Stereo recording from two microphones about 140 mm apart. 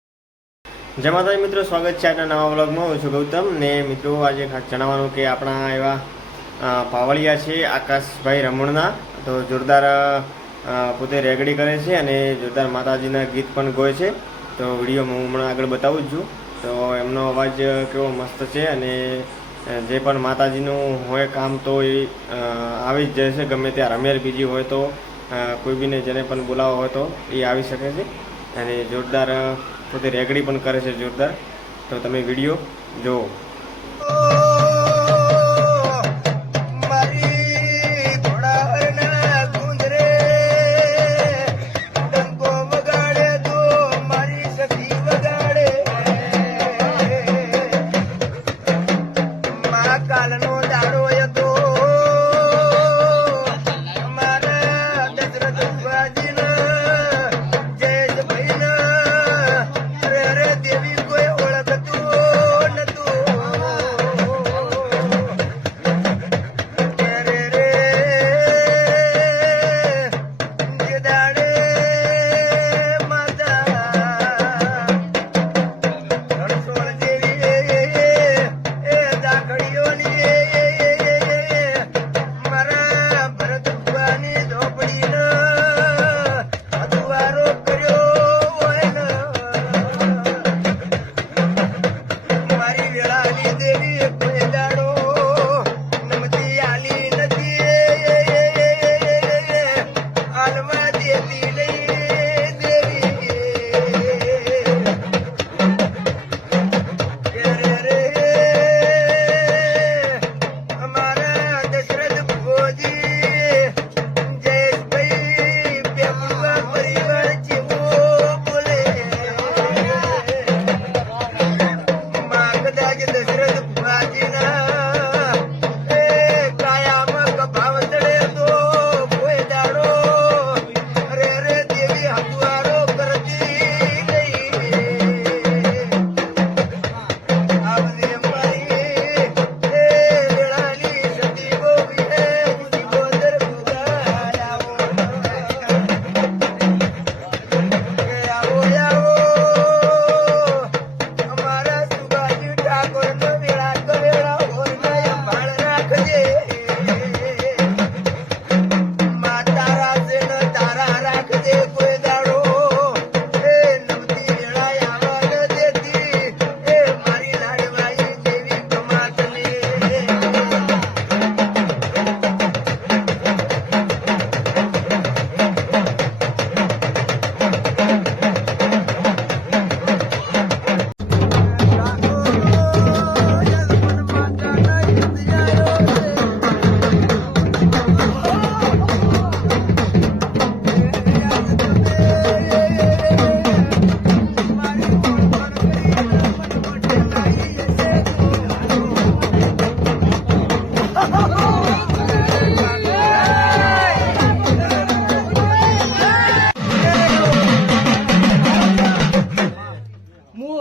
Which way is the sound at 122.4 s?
20° right (ahead or behind).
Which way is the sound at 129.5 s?
20° right (ahead or behind).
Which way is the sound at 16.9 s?
10° left (ahead or behind).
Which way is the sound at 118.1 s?
20° right (ahead or behind).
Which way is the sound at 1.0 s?
10° left (ahead or behind).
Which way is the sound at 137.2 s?
25° right (ahead or behind).